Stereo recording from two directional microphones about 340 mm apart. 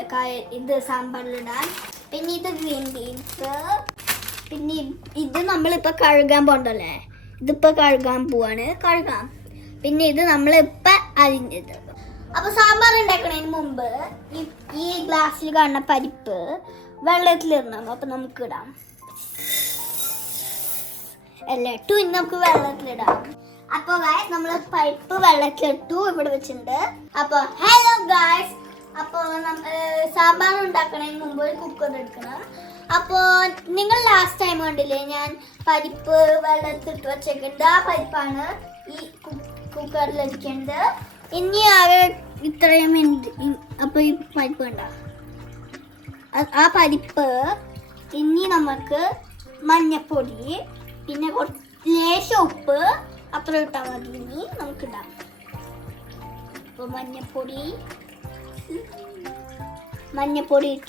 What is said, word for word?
ഇത് സാമ്പാറിലിടാൻ. പിന്നെ ഇത് ഗ്രീൻ ബീൻസ്. പിന്നെ ഇത് നമ്മളിപ്പോൾ കഴുകാൻ പോകണ്ടല്ലേ, ഇതിപ്പോൾ കഴുകാൻ പോവാണ്, കഴുകാം. പിന്നെ ഇത് നമ്മളിപ്പോൾ അരിഞ്ഞത്. അപ്പോൾ സാമ്പാർ ഉണ്ടാക്കുന്നതിന് മുമ്പ് ഈ ഗ്ലാസ്സിൽ കാണുന്ന പരിപ്പ് വെള്ളത്തിലിടണം. അപ്പോൾ നമുക്ക് ഇടാം. അല്ലേ ടു ഇന്ന് നമുക്ക് വെള്ളത്തിലിടാം. അപ്പോൾ ഗായ്സ് നമ്മൾ പരിപ്പ് വെള്ളത്തിലിട്ടു, ഇവിടെ വെച്ചിട്ടുണ്ട്. അപ്പോൾ ഹലോ ഗായ്സ്, അപ്പോൾ സാമ്പാർ ഉണ്ടാക്കുന്നതിന് മുമ്പ് ഒരു കുക്കർ എടുക്കണം. അപ്പോൾ നിങ്ങൾ ലാസ്റ്റ് ടൈം കണ്ടില്ലേ ഞാൻ പരിപ്പ് വെള്ളത്തിലിട്ട് വെച്ചേക്കുന്നുണ്ട്, ആ പരിപ്പാണ് ഈ കുക്കറിൽ വെക്കേണ്ടത്. ഇനി ആകെ ഇത്രയും മിനിറ്റ്. അപ്പോൾ ഈ പരിപ്പ് ഉണ്ടോ, ആ പരിപ്പ് ഇനി നമുക്ക് മഞ്ഞപ്പൊടി പിന്നെ ലേശം ഉപ്പ് അത്ര ഇട്ടാൽ മതി. ഇനി നമുക്കിടാം. അപ്പോൾ മഞ്ഞപ്പൊടി മഞ്ഞപ്പൊടി ഇട്ട്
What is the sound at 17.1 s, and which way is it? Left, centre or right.
A child's voice, centre.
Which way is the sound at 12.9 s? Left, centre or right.
Centre.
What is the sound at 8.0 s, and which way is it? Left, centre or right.
A child's voice, left.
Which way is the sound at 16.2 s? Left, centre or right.
Centre.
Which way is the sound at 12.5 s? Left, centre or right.
Centre.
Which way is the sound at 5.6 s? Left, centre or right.
Left.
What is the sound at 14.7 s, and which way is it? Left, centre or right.
A child's voice, centre.